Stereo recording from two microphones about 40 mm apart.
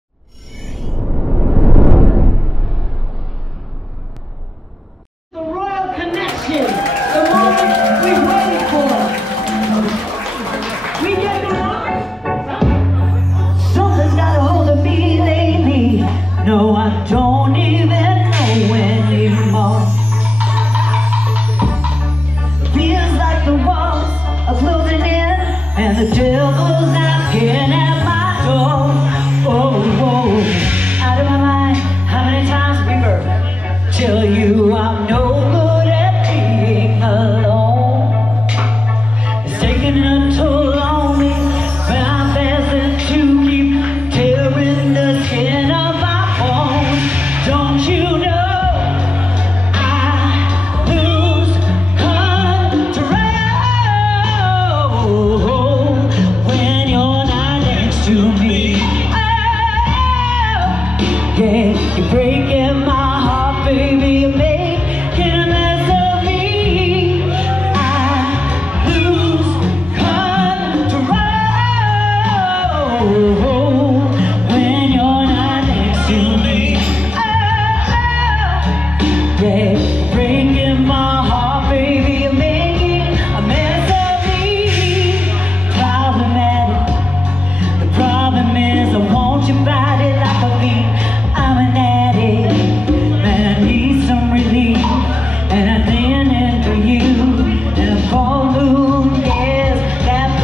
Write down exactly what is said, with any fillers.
The Royal Connection, the moment we've waited for. We get it on. Something's got a hold of me lately. No, I don't even know anymore. Feels like the walls are closing in and the devil's knocking at my door. Oh, oh, out of my mind, how many times remember tell you I'm no good at being alone. It's taking a toll on me, but I'm destined to keep tearing the skin off my bones. Don't you know? Yeah, you're breaking my heart, baby. You're making a mess of me. I lose control when you're not next to me. Oh, yeah, you're breaking my heart, baby. You're making a mess of me. Problematic. The problem is I want your body like a bee. I'm an addict, man, I need some relief, and I lean into you, and I fall loose.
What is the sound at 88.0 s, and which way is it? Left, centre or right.
Music, right.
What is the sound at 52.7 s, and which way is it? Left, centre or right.
Music, right.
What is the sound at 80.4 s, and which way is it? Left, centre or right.
Music, right.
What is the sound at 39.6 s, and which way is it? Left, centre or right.
Music, right.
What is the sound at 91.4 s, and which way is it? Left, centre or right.
Music, right.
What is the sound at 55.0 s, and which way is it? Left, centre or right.
Music, centre.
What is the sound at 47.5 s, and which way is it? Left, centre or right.
Music, right.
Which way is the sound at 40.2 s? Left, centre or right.
Right.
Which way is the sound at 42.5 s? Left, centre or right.
Right.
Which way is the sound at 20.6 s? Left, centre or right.
Right.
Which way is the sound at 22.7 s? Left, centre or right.
Right.